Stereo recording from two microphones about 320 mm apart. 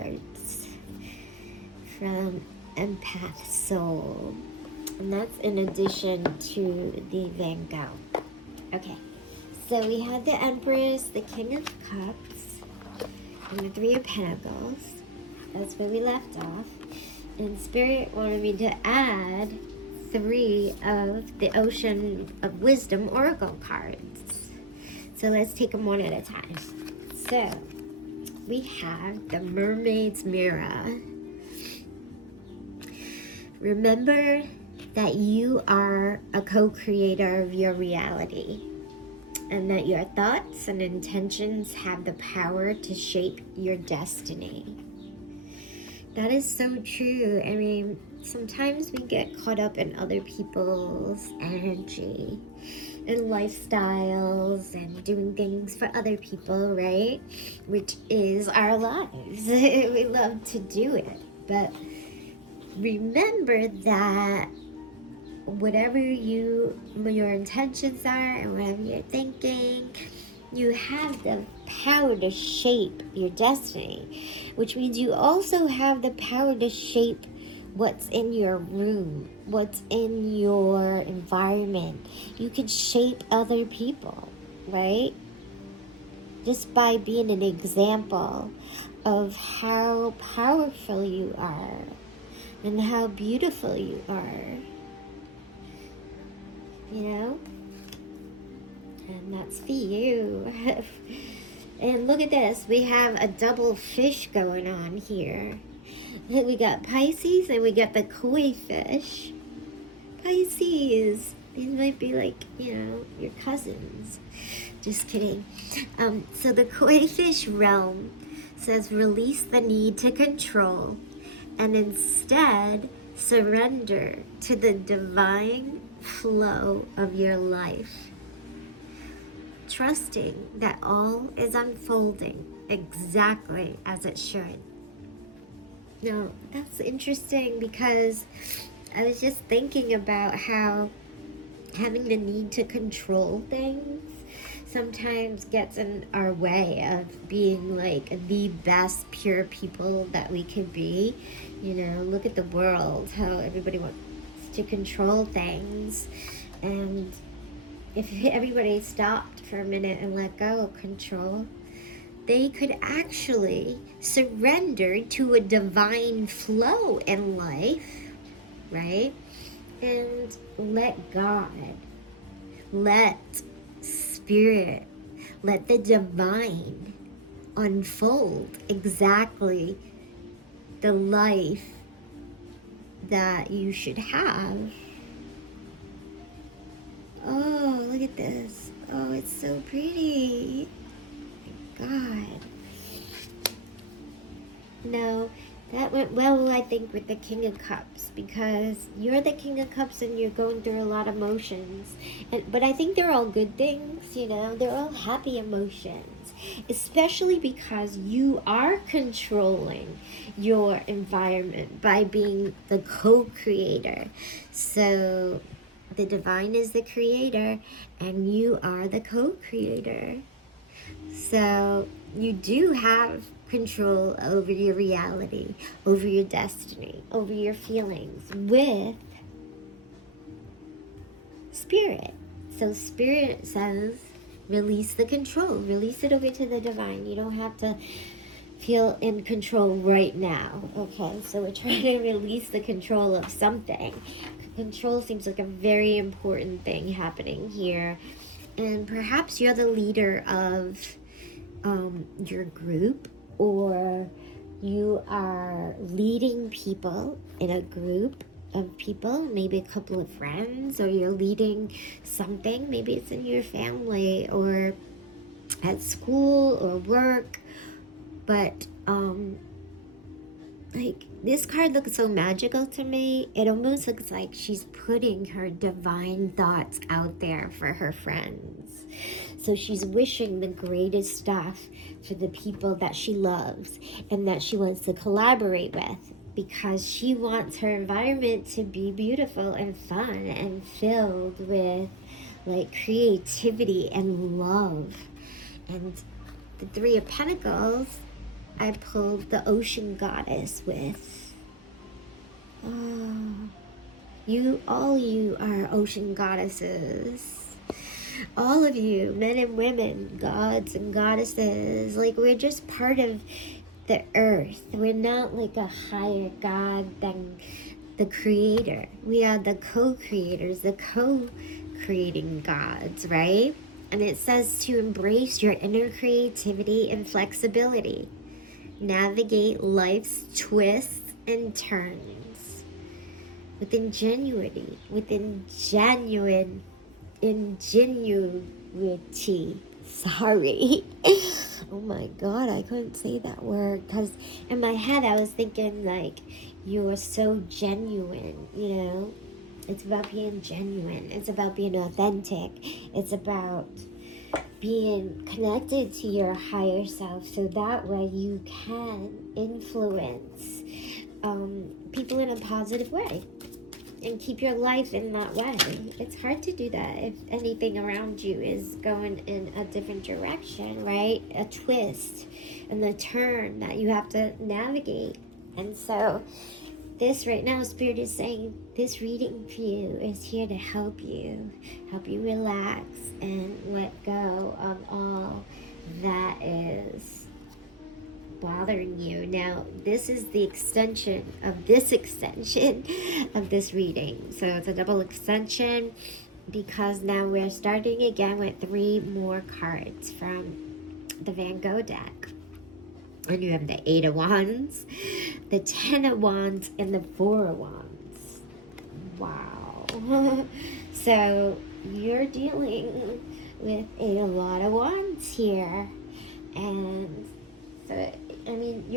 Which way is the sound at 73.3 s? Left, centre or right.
Centre.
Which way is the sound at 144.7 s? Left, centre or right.
Right.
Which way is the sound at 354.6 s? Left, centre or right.
Centre.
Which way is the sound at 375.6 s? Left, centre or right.
Centre.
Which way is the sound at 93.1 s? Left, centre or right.
Centre.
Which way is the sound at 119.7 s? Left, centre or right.
Right.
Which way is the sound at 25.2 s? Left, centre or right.
Right.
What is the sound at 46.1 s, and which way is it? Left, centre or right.
Speech, right.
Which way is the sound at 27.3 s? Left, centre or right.
Centre.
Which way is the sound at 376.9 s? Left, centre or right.
Right.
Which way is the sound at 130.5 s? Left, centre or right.
Right.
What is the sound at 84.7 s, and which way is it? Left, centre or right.
A woman's voice, centre.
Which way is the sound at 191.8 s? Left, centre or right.
Right.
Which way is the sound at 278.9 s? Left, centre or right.
Right.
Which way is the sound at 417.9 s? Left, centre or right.
Right.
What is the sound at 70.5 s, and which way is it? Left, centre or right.
A woman's voice, right.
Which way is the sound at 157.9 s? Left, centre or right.
Right.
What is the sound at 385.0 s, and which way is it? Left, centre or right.
Speech, right.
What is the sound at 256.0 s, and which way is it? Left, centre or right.
A woman's voice, centre.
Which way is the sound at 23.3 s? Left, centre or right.
Right.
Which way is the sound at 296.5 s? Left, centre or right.
Right.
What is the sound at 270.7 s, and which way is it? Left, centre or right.
A woman's voice, right.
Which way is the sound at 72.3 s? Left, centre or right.
Right.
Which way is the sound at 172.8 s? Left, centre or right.
Right.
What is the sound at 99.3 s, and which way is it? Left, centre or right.
A woman's voice, right.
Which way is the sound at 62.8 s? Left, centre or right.
Right.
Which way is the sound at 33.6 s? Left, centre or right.
Right.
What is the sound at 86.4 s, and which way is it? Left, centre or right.
A woman's voice, centre.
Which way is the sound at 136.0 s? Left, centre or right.
Right.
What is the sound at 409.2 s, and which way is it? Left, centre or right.
Speech, right.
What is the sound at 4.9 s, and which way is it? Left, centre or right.
Speech, centre.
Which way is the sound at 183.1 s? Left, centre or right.
Right.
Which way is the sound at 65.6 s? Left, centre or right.
Right.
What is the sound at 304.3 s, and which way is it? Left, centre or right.
A woman's voice, right.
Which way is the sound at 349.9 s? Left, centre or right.
Right.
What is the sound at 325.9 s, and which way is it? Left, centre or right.
Speech, right.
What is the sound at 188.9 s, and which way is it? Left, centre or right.
A woman's voice, right.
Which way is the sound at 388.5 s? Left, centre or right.
Right.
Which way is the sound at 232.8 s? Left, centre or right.
Right.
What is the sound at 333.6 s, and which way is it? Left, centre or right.
A woman's voice, right.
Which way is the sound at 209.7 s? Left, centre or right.
Right.